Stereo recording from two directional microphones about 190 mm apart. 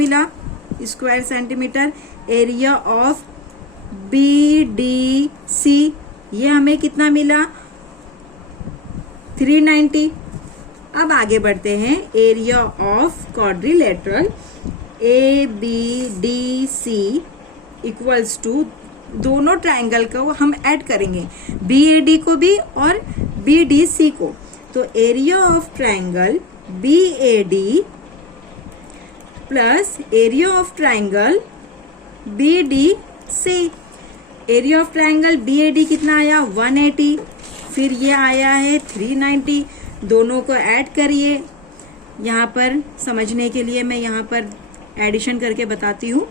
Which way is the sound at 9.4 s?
65° right (ahead or behind).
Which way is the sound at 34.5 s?
70° right (ahead or behind).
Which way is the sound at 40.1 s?
75° right (ahead or behind).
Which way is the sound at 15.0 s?
55° right (ahead or behind).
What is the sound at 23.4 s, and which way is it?
Speech, 50° right (ahead or behind).